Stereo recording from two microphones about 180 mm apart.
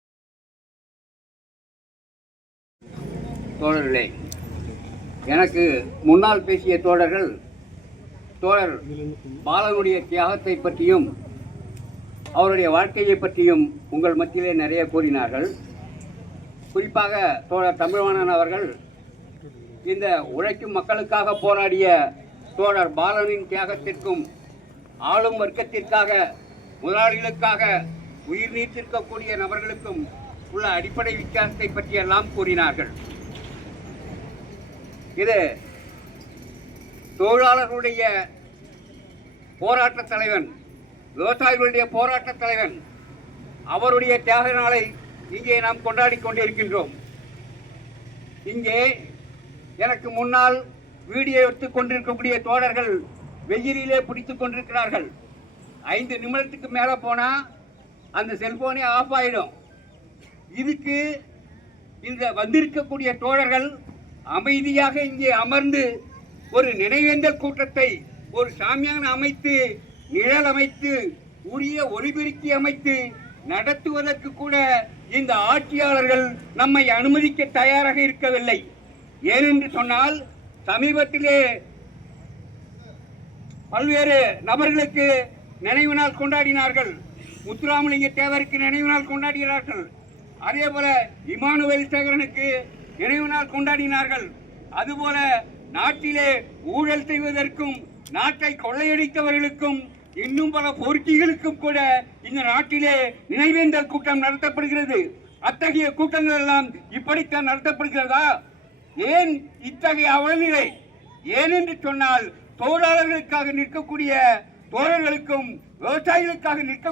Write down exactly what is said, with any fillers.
தோழர்களே, எனக்கு முன்னால் பேசிய தோழர்கள் தோழர் பாலனுடைய தியாகத்தை பற்றியும் அவருடைய வாழ்க்கையை பற்றியும் உங்கள் மத்தியிலே நிறைய கூறினார்கள். குறிப்பாக தோழர் தமிழ்வாணன் அவர்கள் இந்த உழைக்கும் மக்களுக்காக போராடிய தோழர் பாலனின் தியாகத்திற்கும் ஆளும் வர்க்கத்திற்காக முதலாளிகளுக்காக உயிர் நீத்திருக்கக்கூடிய நபர்களுக்கும் உள்ள அடிப்படை வித்தியாசத்தை பற்றியெல்லாம் கூறினார்கள். இது தொழிலாளர்களுடைய போராட்ட தலைவன், விவசாயிகளுடைய போராட்ட தலைவன், அவருடைய தியாக நாளை இங்கே நாம் கொண்டாடி கொண்டிருக்கின்றோம். இங்கே எனக்கு முன்னால் வீடியோ எடுத்துக் கொண்டிருக்கக்கூடிய தோழர்கள் வெயிலிலே பிடித்துக் கொண்டிருக்கிறார்கள். ஐந்து நிமிடத்துக்கு மேலே போனால் அந்த செல்போனே ஆஃப் ஆகிடும். இதுக்கு இந்த வந்திருக்கக்கூடிய தோழர்கள் அமைதியாக இங்கே அமர்ந்து ஒரு நினைவேந்தல் கூட்டத்தை ஒரு சாமியான அமைத்து நிழல் அமைத்து உரிய ஒளிபெருக்கி அமைத்து நடத்துவதற்கு கூட இந்த ஆட்சியாளர்கள் நம்மை அனுமதிக்க தயாராக இருக்கவில்லை. ஏனென்று சொன்னால் சமீபத்திலே பல்வேறு நபர்களுக்கு நினைவு நாள் கொண்டாடினார்கள். முத்துராமலிங்க தேவருக்கு நினைவு நாள் கொண்டாடினார்கள். அதே போல இமானுவேல் சேகரனுக்கு நினைவு நாள் கொண்டாடினார்கள். அதுபோல நாட்டிலே ஊழல் செய்வதற்கும் நாட்டை கொள்ளையடித்தவர்களுக்கும் இன்னும் பல பொறுக்கிகளுக்கும் கூட இந்த நாட்டிலே நினைவேந்தல் கூட்டம் நடத்தப்படுகிறது. அத்தகைய கூட்டங்கள் எல்லாம் இப்படித்தான் நடத்தப்படுகிறதா? ஏன் இத்தகைய அவலநிலை? ஏனென்று சொன்னால் தொழிலாளர்களுக்காக நிற்கக்கூடிய தோழர்களுக்கும் விவசாயிகளுக்காக நிற்க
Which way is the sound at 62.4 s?
15° right (ahead or behind).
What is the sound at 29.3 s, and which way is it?
A man's voice, 20° right (ahead or behind).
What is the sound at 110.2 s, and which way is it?
A man's voice, 20° right (ahead or behind).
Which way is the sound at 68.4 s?
20° right (ahead or behind).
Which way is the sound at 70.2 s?
20° right (ahead or behind).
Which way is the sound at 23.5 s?
25° right (ahead or behind).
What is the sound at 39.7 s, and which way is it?
A man's voice, 20° right (ahead or behind).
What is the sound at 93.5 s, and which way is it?
A man's voice, 15° right (ahead or behind).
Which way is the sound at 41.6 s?
25° right (ahead or behind).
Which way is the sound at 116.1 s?
15° right (ahead or behind).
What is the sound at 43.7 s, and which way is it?
A man's voice, 15° right (ahead or behind).